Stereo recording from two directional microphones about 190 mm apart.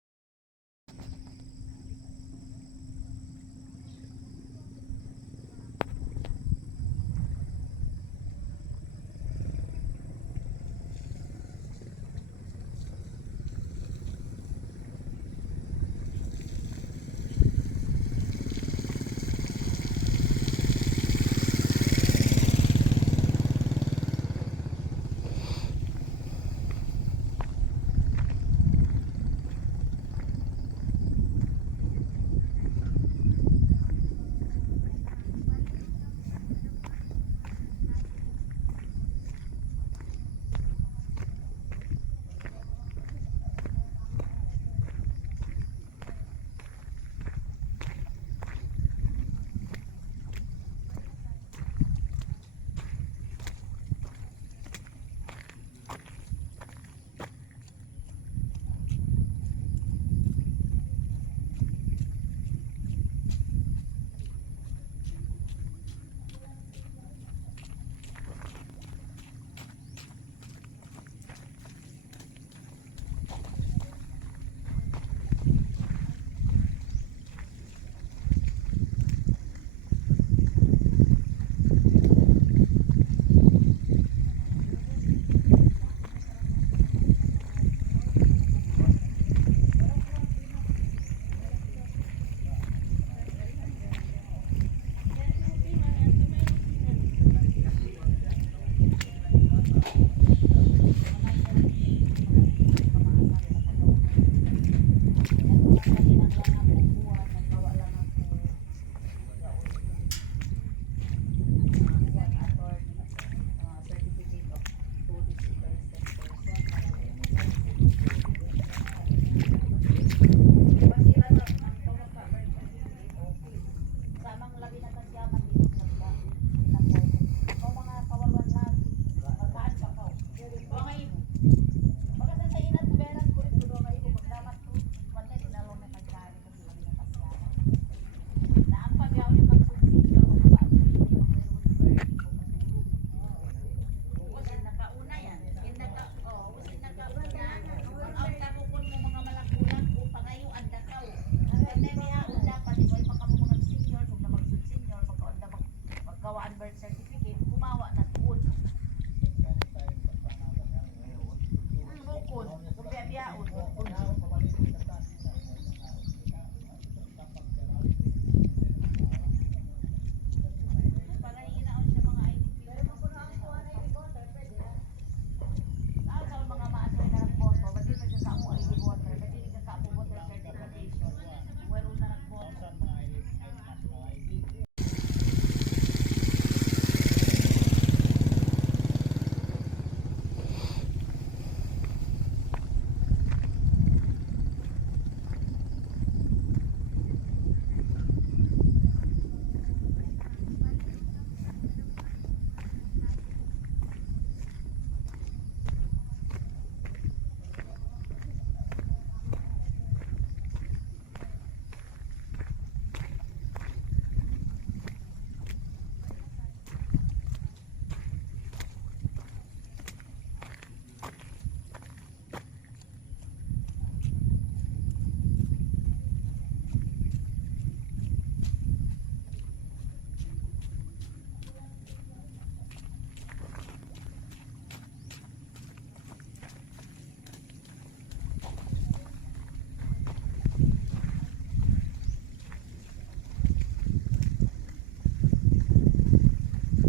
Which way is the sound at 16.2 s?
65° left (ahead or behind).